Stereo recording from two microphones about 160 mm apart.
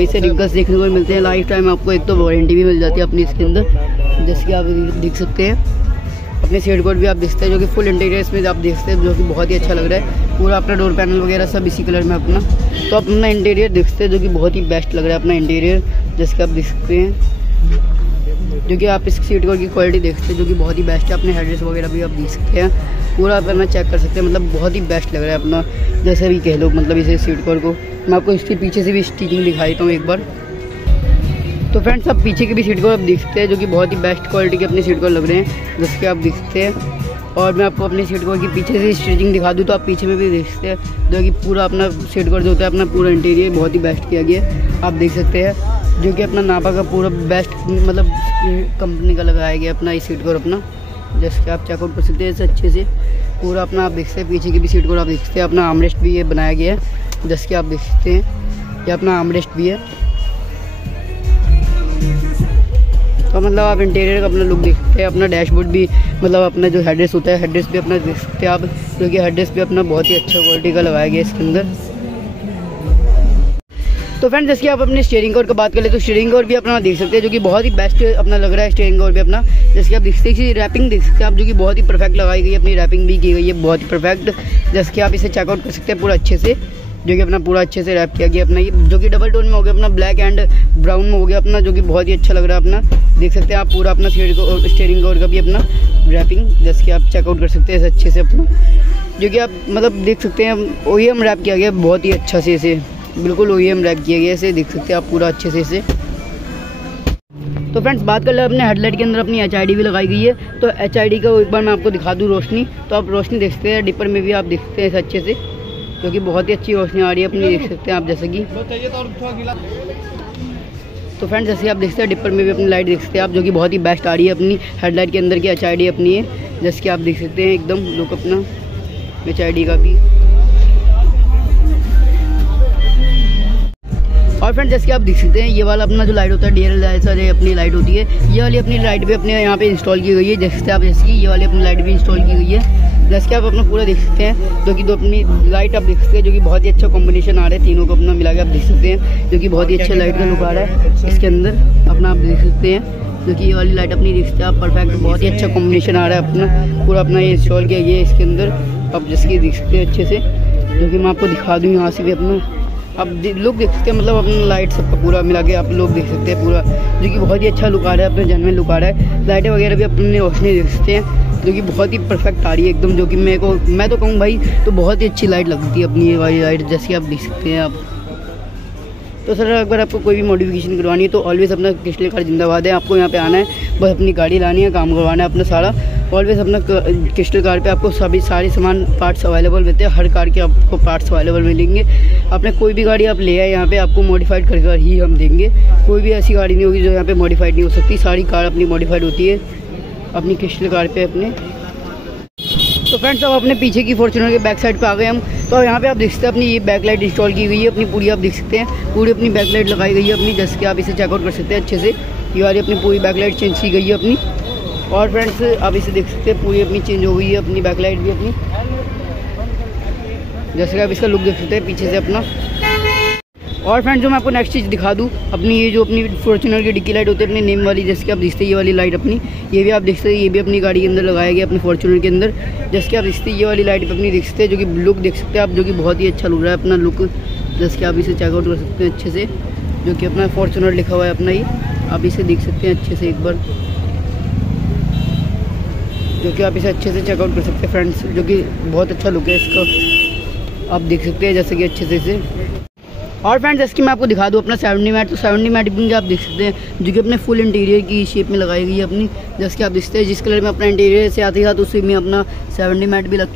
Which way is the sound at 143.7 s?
Centre (ahead or behind).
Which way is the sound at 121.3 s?
Centre (ahead or behind).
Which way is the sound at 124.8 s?
Centre (ahead or behind).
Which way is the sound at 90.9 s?
10° right (ahead or behind).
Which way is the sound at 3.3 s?
35° right (ahead or behind).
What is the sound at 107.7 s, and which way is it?
Speech, 15° right (ahead or behind).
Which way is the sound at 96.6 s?
5° left (ahead or behind).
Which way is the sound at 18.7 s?
5° left (ahead or behind).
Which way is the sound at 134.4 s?
Centre (ahead or behind).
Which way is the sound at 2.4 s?
25° right (ahead or behind).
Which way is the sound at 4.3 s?
60° right (ahead or behind).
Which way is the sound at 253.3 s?
5° right (ahead or behind).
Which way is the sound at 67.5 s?
5° right (ahead or behind).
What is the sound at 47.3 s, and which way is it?
Speech, centre (ahead or behind).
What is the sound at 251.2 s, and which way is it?
Speech, centre (ahead or behind).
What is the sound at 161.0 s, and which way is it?
Speech, 15° right (ahead or behind).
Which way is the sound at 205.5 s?
15° right (ahead or behind).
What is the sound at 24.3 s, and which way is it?
Speech, centre (ahead or behind).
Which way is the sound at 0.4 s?
10° left (ahead or behind).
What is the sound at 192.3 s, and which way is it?
Speech, centre (ahead or behind).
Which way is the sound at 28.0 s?
25° right (ahead or behind).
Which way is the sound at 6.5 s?
5° right (ahead or behind).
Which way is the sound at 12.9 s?
5° right (ahead or behind).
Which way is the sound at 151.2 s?
10° left (ahead or behind).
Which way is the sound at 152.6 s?
5° left (ahead or behind).